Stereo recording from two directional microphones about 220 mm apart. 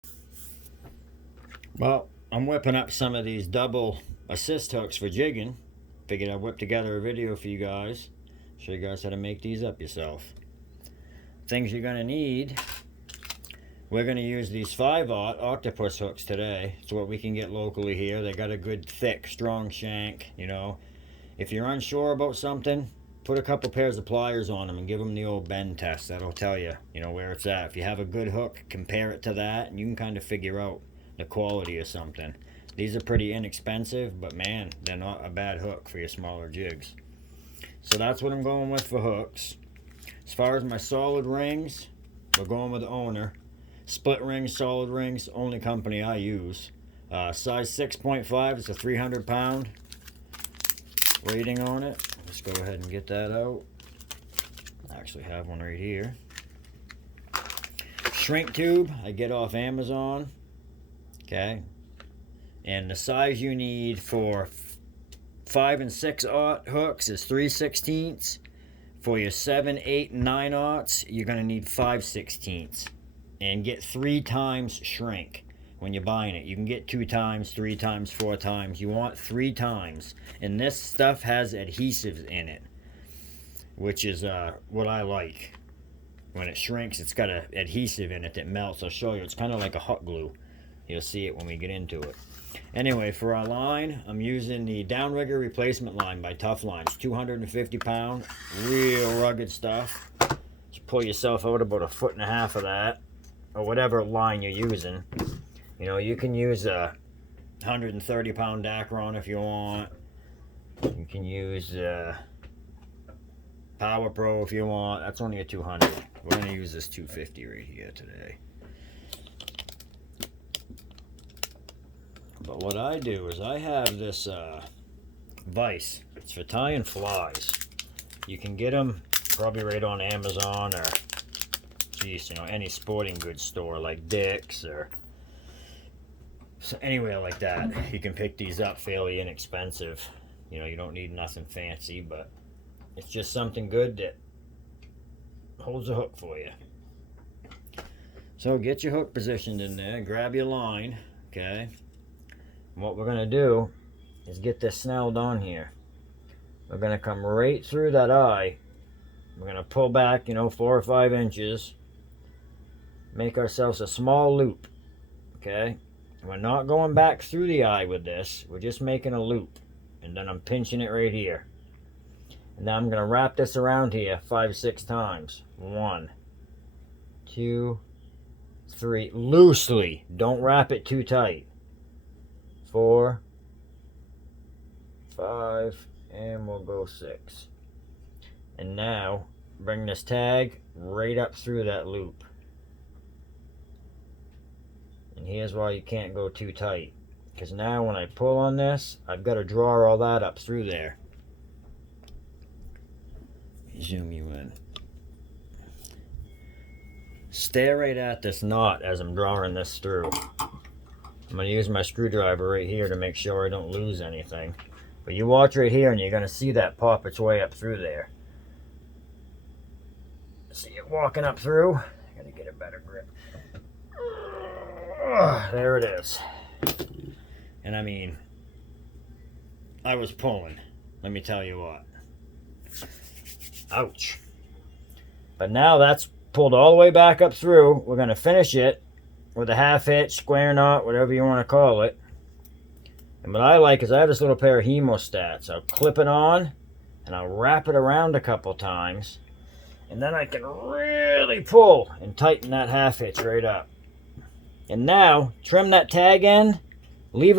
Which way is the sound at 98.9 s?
35° right (ahead or behind).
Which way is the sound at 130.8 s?
5° left (ahead or behind).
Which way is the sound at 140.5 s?
35° right (ahead or behind).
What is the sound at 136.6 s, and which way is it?
Speech, 50° right (ahead or behind).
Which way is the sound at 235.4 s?
20° right (ahead or behind).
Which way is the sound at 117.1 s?
40° right (ahead or behind).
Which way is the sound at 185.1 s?
20° right (ahead or behind).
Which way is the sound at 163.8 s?
25° right (ahead or behind).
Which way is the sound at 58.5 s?
40° right (ahead or behind).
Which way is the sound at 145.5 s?
30° right (ahead or behind).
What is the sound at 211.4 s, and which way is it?
Speech, 25° right (ahead or behind).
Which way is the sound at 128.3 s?
30° right (ahead or behind).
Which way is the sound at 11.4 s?
45° right (ahead or behind).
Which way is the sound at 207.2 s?
45° right (ahead or behind).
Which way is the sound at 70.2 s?
45° right (ahead or behind).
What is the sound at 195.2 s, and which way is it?
Speech, 20° right (ahead or behind).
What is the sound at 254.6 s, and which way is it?
Speech, 25° right (ahead or behind).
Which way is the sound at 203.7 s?
35° right (ahead or behind).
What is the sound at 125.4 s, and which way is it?
Speech, 45° right (ahead or behind).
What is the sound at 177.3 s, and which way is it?
Speech, 20° right (ahead or behind).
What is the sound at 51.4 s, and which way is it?
Speech, 45° right (ahead or behind).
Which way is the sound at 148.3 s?
40° right (ahead or behind).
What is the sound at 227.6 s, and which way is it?
Speech, 40° right (ahead or behind).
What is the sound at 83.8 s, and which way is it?
Speech, 40° right (ahead or behind).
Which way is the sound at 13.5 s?
40° right (ahead or behind).